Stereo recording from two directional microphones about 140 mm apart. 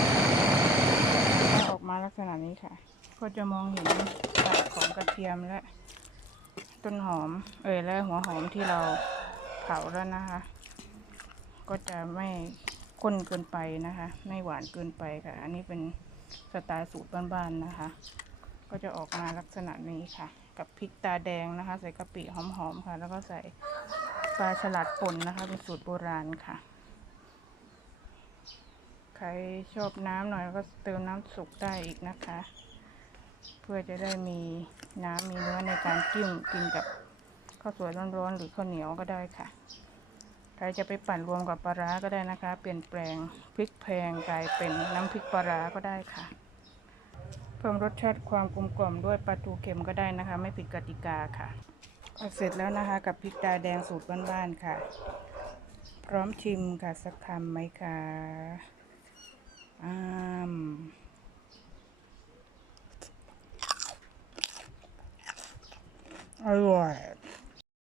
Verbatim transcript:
ออกมาลักษณะนี้ค่ะก็จะมองเห็นรากของกระเทียมและต้นหอมเอ่ยและหัวหอมที่เราเผาแล้วนะคะก็จะไม่ข้นเกินไปนะคะไม่หวานเกินไปค่ะอันนี้เป็นสไตล์สูตรบ้านๆนะคะก็จะออกมาลักษณะนี้ค่ะกับพริกตาแดงนะคะใส่กะปิหอมๆค่ะแล้วก็ใส่ปลาฉลาดป่นนะคะเป็นสูตรโบราณค่ะใครชอบน้ำหน่อยก็เติมน้ำสุกได้อีกนะคะเพื่อจะได้มีน้ำมีเนื้อในการจิ้มกินกับข้าวสวยร้อนๆหรือข้าวเหนียวก็ได้ค่ะใครจะไปปั่นรวมกับปลาร้าก็ได้นะคะเปลี่ยนแปลงพริกแพงกลายเป็นน้ำพริกปลาร้าก็ได้ค่ะเพิ่มรสชาติความกลมกล่อมด้วยปลาทูเค็มก็ได้นะคะไม่ผิดกติกาค่ะเสร็จแล้วนะคะกับพริกตาแดงสูตรบ้านๆค่ะพร้อมชิมค่ะสักคำไหมคะอ้ามอร่อย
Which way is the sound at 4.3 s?
45° left (ahead or behind).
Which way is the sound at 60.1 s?
Centre (ahead or behind).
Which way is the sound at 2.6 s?
50° left (ahead or behind).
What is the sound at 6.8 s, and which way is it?
A woman's voice, centre (ahead or behind).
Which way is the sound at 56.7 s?
15° right (ahead or behind).